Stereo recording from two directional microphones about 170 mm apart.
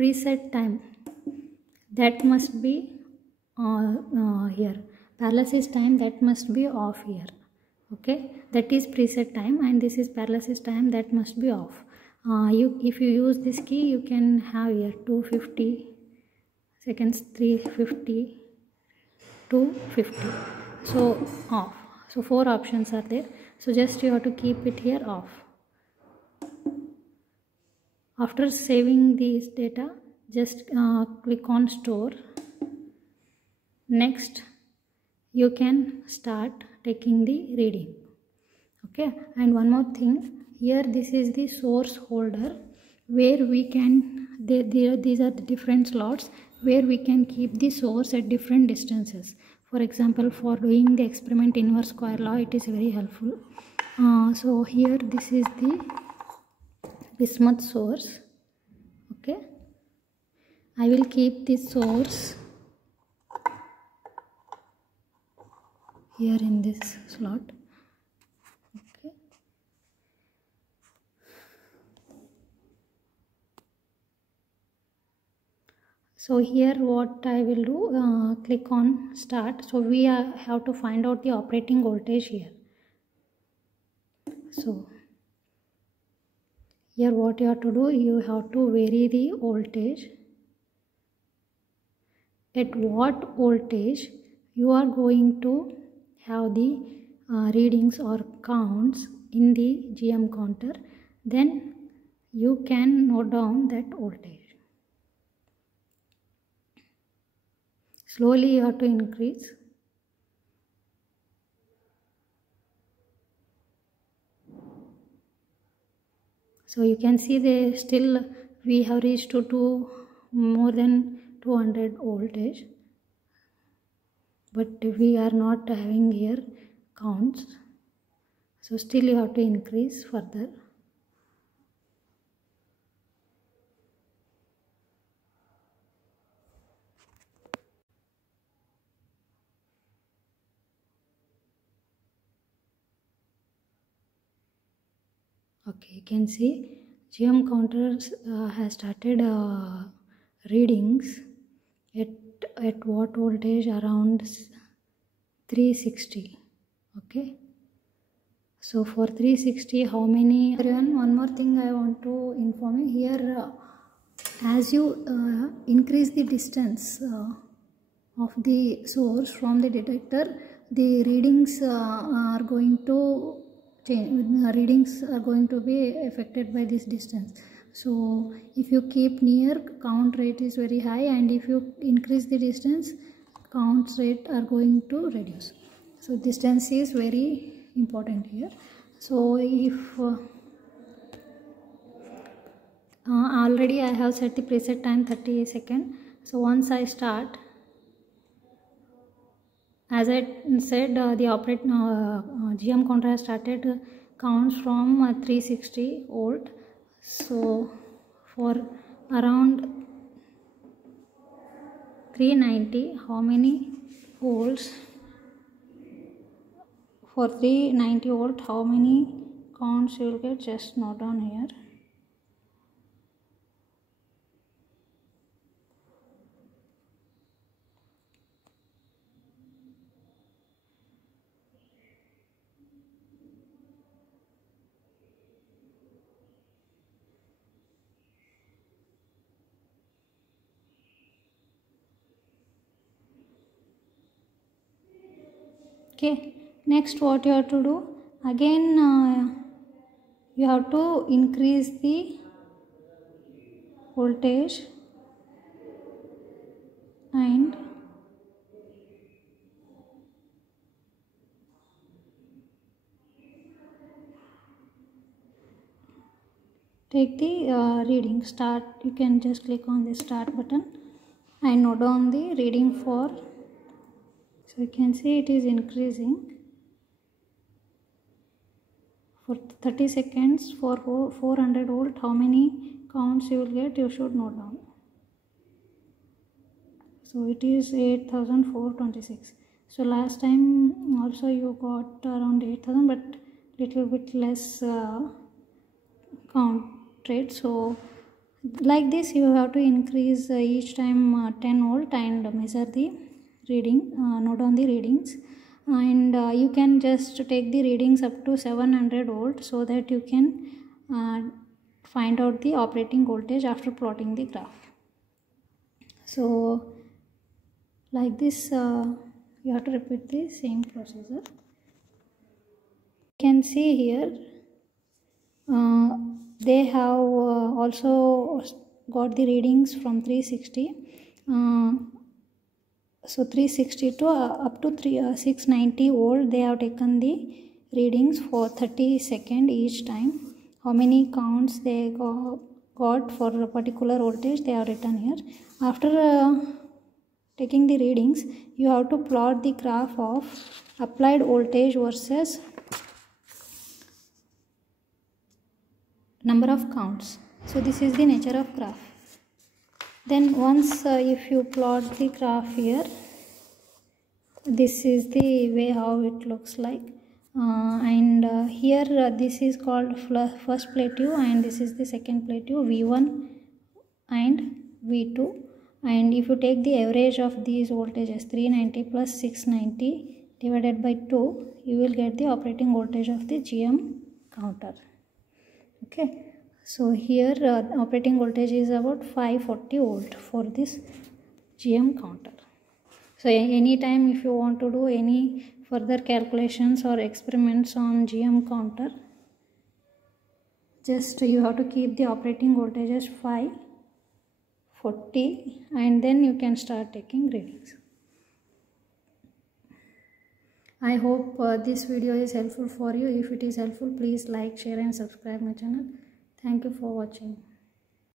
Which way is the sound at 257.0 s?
5° left (ahead or behind).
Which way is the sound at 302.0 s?
Centre (ahead or behind).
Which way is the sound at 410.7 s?
15° right (ahead or behind).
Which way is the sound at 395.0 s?
Centre (ahead or behind).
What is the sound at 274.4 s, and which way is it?
Speech, 5° left (ahead or behind).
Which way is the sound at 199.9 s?
10° right (ahead or behind).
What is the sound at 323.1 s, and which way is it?
A woman's voice, 5° right (ahead or behind).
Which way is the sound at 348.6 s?
Centre (ahead or behind).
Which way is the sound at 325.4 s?
5° right (ahead or behind).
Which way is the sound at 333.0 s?
Centre (ahead or behind).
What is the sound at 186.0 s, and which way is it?
A woman's voice, 20° right (ahead or behind).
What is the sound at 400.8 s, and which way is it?
A woman's voice, 15° right (ahead or behind).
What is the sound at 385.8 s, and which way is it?
A woman's voice, 15° right (ahead or behind).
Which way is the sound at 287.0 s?
10° left (ahead or behind).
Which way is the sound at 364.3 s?
15° right (ahead or behind).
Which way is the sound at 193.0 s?
10° right (ahead or behind).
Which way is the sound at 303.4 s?
Centre (ahead or behind).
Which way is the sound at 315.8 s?
10° left (ahead or behind).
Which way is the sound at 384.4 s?
15° right (ahead or behind).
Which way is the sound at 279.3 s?
5° left (ahead or behind).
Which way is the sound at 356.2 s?
Centre (ahead or behind).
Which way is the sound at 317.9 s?
Centre (ahead or behind).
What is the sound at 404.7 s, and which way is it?
A woman's voice, 5° right (ahead or behind).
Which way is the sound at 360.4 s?
5° left (ahead or behind).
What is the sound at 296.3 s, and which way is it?
A woman's voice, 5° left (ahead or behind).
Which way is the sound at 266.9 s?
5° left (ahead or behind).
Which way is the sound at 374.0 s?
Centre (ahead or behind).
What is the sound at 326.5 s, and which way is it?
Speech, centre (ahead or behind).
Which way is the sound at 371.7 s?
Centre (ahead or behind).